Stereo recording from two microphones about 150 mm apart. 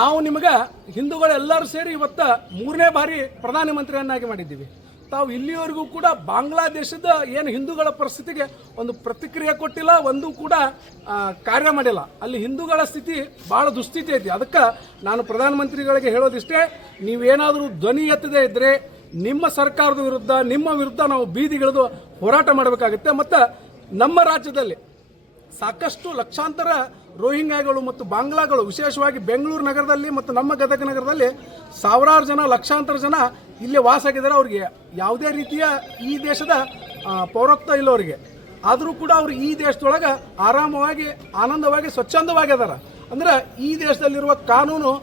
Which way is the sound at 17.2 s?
35° right (ahead or behind).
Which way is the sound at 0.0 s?
30° right (ahead or behind).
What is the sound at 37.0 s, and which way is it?
A man's voice, 30° right (ahead or behind).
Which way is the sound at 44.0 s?
35° right (ahead or behind).